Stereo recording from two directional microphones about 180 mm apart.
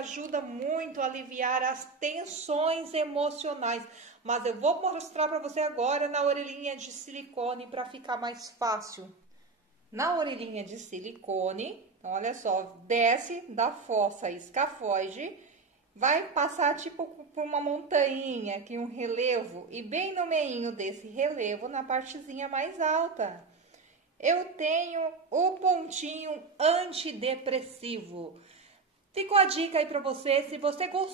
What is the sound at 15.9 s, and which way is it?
A woman's voice, 40° right (ahead or behind).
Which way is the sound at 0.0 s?
45° right (ahead or behind).